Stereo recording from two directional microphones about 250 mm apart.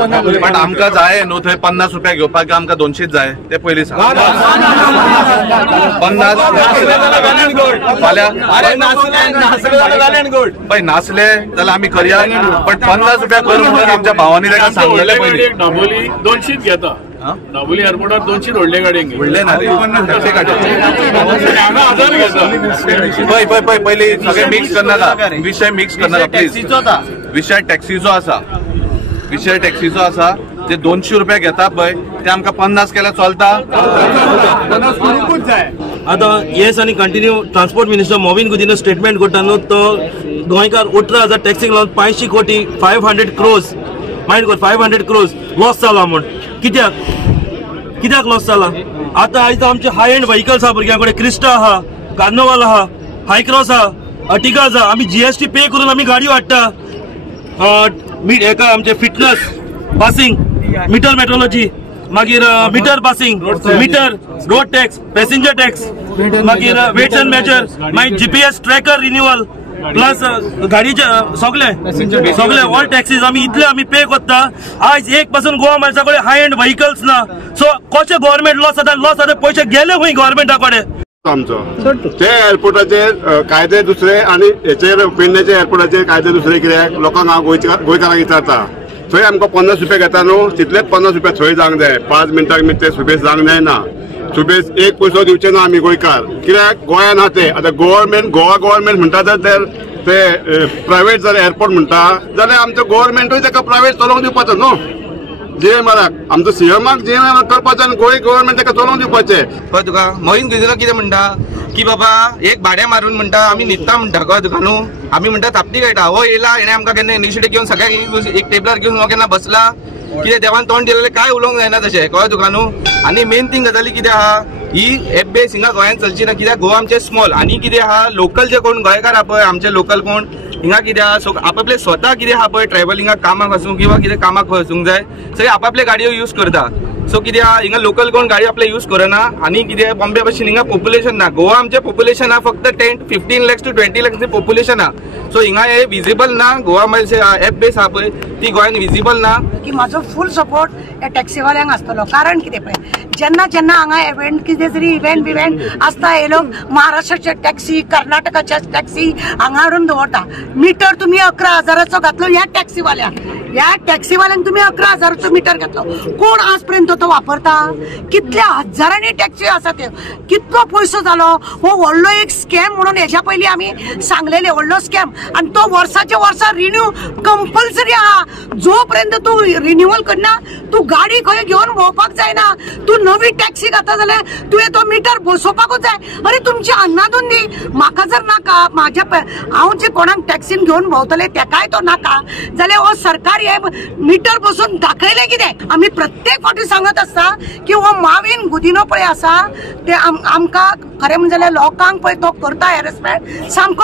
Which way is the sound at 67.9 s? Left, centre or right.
Centre.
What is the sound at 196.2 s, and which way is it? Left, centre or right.
Speech, centre.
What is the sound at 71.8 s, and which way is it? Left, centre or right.
Speech, centre.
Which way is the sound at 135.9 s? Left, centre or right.
Centre.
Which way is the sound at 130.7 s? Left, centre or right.
Centre.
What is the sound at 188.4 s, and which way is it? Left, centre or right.
Music, right.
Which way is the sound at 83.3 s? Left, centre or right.
Centre.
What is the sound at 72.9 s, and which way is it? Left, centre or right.
A man's voice, centre.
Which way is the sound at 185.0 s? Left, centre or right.
Centre.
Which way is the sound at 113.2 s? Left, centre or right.
Centre.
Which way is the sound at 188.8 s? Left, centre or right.
Centre.